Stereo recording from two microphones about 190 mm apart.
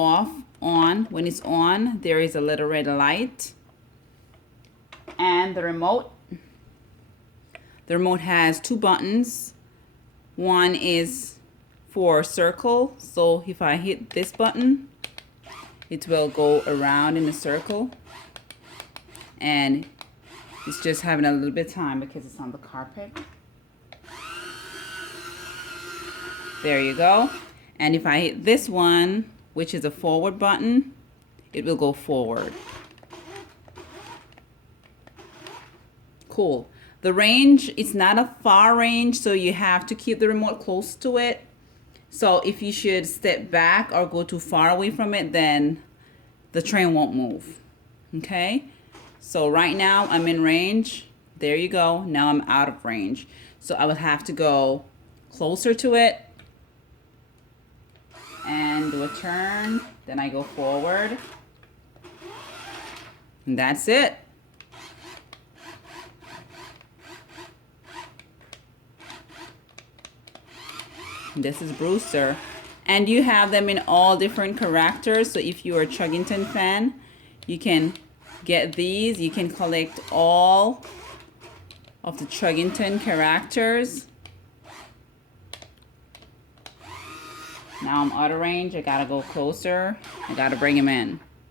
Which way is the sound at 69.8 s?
20° left (ahead or behind).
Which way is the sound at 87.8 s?
40° left (ahead or behind).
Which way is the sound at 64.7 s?
Centre (ahead or behind).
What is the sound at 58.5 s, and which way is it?
Speech, 45° left (ahead or behind).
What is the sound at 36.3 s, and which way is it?
A woman's voice, 55° left (ahead or behind).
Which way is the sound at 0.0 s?
45° left (ahead or behind).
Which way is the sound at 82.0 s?
45° left (ahead or behind).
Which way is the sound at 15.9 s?
45° left (ahead or behind).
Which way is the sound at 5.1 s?
20° left (ahead or behind).